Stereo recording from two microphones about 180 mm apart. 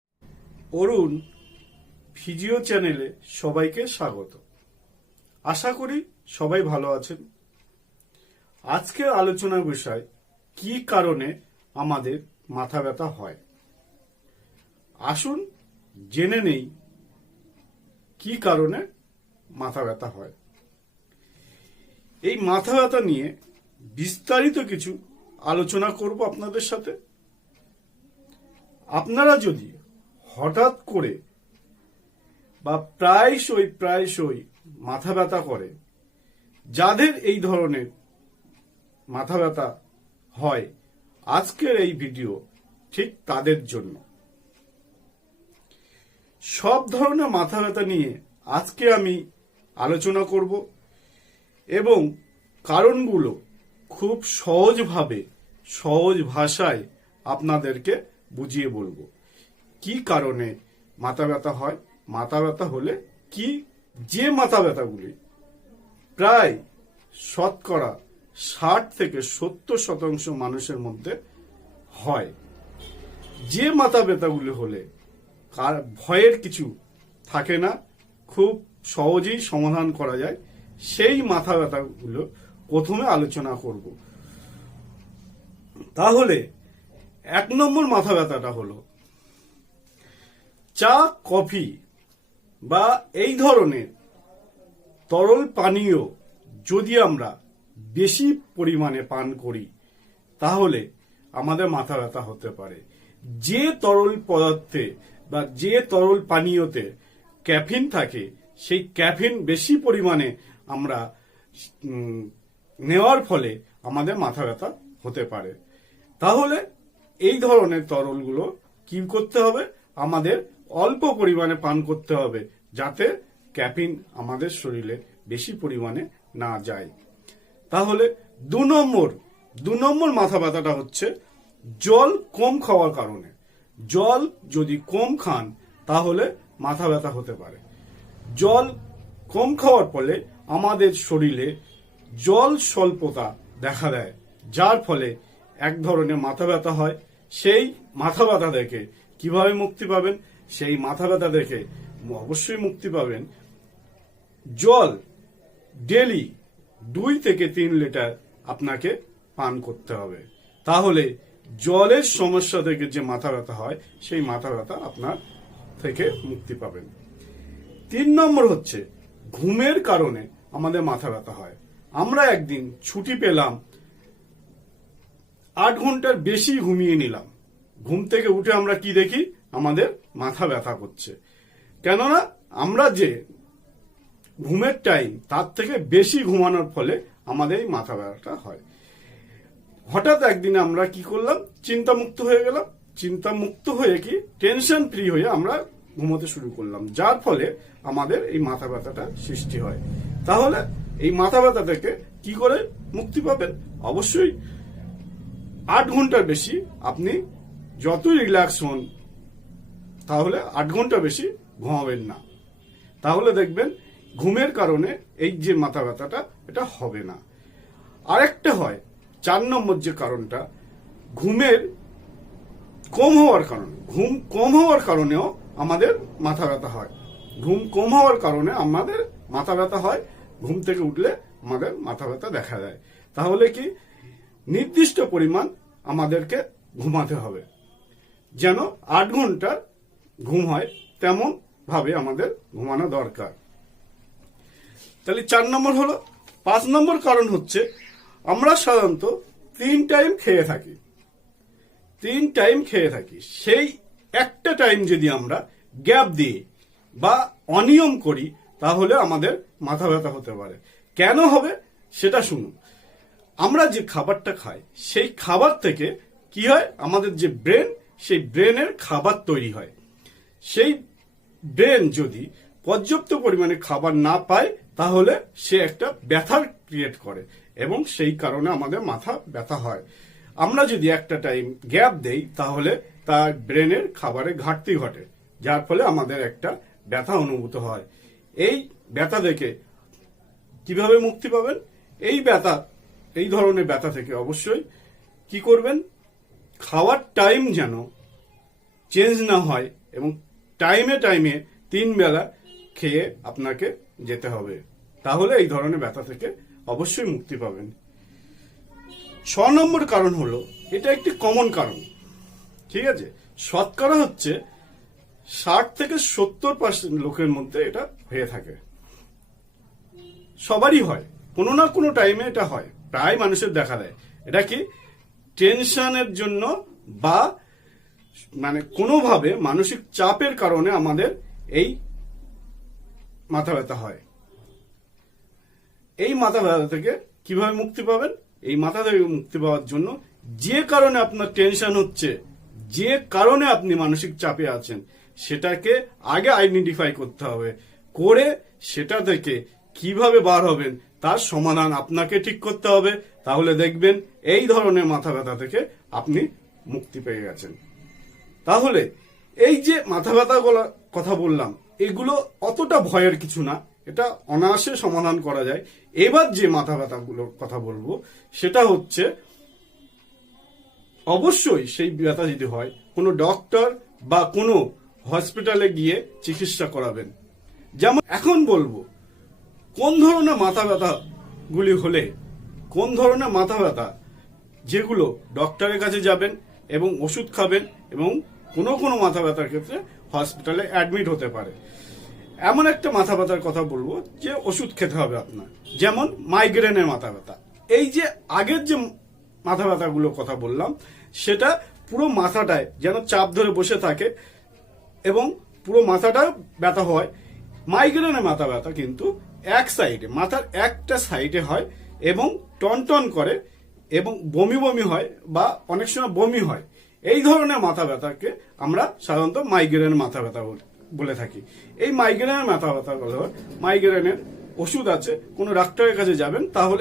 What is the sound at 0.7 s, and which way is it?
Speech, 5° right (ahead or behind).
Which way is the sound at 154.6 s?
5° right (ahead or behind).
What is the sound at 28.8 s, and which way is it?
Speech, 10° right (ahead or behind).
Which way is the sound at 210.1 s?
5° right (ahead or behind).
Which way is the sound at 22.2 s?
Centre (ahead or behind).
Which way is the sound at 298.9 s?
10° right (ahead or behind).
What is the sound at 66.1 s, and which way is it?
Speech, 15° right (ahead or behind).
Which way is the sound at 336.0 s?
10° right (ahead or behind).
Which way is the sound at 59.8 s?
5° right (ahead or behind).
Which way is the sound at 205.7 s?
10° right (ahead or behind).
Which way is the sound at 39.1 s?
10° right (ahead or behind).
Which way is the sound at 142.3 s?
10° right (ahead or behind).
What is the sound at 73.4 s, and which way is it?
Speech, 5° right (ahead or behind).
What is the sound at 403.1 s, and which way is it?
Speech, 5° right (ahead or behind).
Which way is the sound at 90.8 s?
10° right (ahead or behind).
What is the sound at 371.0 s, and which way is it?
Speech, 10° right (ahead or behind).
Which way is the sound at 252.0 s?
10° right (ahead or behind).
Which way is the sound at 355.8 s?
5° right (ahead or behind).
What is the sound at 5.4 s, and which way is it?
Speech, 5° right (ahead or behind).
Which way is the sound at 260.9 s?
10° right (ahead or behind).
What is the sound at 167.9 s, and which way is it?
Speech, 10° right (ahead or behind).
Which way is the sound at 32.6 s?
10° right (ahead or behind).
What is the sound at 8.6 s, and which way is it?
Speech, 10° right (ahead or behind).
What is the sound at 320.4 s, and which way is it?
Speech, 10° right (ahead or behind).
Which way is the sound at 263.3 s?
5° right (ahead or behind).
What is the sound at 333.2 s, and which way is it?
Speech, 5° right (ahead or behind).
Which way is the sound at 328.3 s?
Centre (ahead or behind).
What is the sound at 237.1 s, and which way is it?
A man's voice, 10° right (ahead or behind).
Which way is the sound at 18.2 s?
10° right (ahead or behind).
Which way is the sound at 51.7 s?
Centre (ahead or behind).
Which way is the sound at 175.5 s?
10° right (ahead or behind).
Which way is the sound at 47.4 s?
15° right (ahead or behind).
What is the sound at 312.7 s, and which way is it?
Speech, 5° right (ahead or behind).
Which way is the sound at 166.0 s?
10° right (ahead or behind).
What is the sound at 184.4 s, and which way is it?
Speech, 10° right (ahead or behind).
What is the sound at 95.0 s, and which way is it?
Speech, 10° right (ahead or behind).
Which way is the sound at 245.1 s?
Centre (ahead or behind).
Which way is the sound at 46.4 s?
10° right (ahead or behind).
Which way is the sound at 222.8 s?
5° right (ahead or behind).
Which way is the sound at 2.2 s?
10° right (ahead or behind).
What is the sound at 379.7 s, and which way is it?
A man's voice, 5° right (ahead or behind).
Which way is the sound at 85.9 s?
15° right (ahead or behind).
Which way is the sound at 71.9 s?
10° right (ahead or behind).